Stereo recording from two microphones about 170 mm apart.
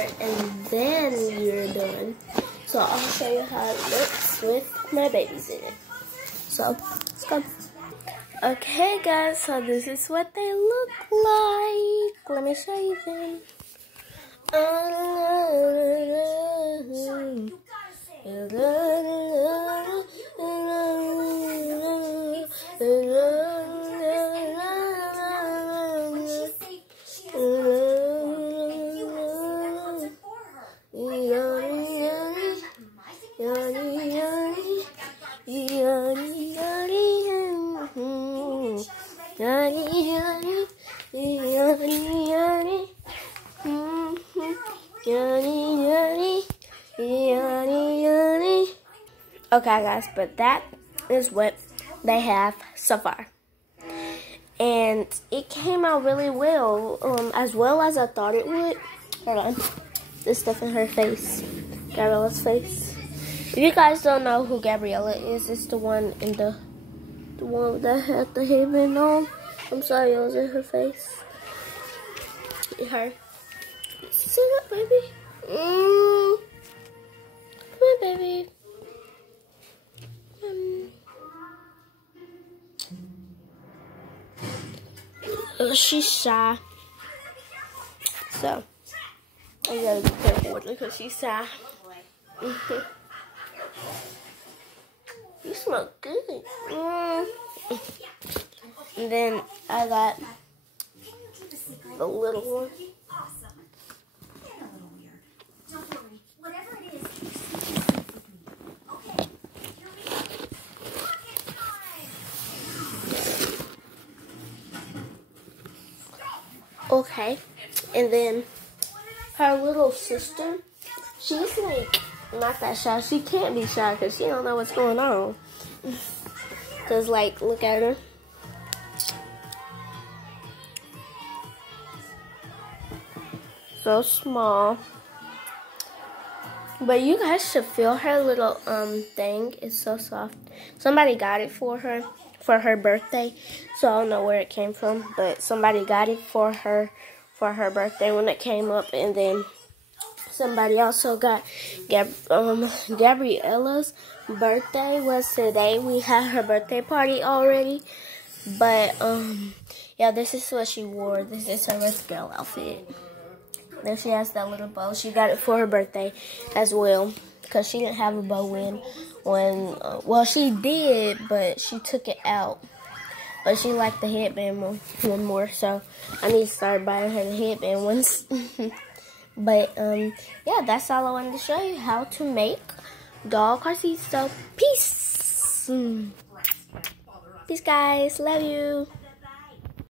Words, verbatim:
and then you're done. So I'll show you how it looks with my babies in it. So let's go. Okay guys, so this is what they look like. Let me show you them. Okay guys, but that is what they have so far, and it came out really well, um, as well as I thought it would. Hold on, this stuff in her face, Gabriella's face. If you guys don't know who Gabriella is, it's the one in the the one that had the headband on. I'm sorry, it was in her face. Her. Sit up, baby. Mm. Come on, baby. Uh, she's shy, so I gotta be careful with her because she's shy. You smell good. Mm. And then I got the little one. Okay, and then her little sister, she's like not that shy. She can't be shy because she don't know what's going on. Cause like, look at her. So small. But you guys should feel her little um thing. It's so soft. Somebody got it for her for her birthday. So I don't know where it came from, but somebody got it for her for her birthday when it came up, and then somebody also got Gab um Gabriella's birthday was today. We had her birthday party already, but um yeah, this is what she wore. This is her Earth Girl outfit. Then she has that little bow. She got it for her birthday as well, because she didn't have a bow in when, uh, well, she did, but she took it out. But she liked the headband more, one more, so I need to start buying her the headband ones. But, um, yeah, that's all I wanted to show you, how to make doll car seats. So, peace! Peace, guys. Love you.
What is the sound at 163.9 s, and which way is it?
Speech, 15° right (ahead or behind).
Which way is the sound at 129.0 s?
5° left (ahead or behind).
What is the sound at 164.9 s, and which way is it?
Speech, 10° right (ahead or behind).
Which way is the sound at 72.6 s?
30° right (ahead or behind).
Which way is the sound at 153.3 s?
45° right (ahead or behind).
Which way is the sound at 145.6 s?
5° right (ahead or behind).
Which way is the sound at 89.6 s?
15° right (ahead or behind).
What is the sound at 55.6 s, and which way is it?
A woman's voice, 10° left (ahead or behind).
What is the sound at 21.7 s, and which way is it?
Child singing, 30° left (ahead or behind).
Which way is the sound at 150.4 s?
25° right (ahead or behind).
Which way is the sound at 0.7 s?
15° left (ahead or behind).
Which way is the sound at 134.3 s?
5° left (ahead or behind).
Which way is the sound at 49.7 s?
15° left (ahead or behind).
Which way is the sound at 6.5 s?
20° left (ahead or behind).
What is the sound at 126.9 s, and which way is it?
Speech, 30° left (ahead or behind).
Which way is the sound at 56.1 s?
10° right (ahead or behind).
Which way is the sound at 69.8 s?
5° right (ahead or behind).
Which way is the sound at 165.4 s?
Centre (ahead or behind).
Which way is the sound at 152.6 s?
25° right (ahead or behind).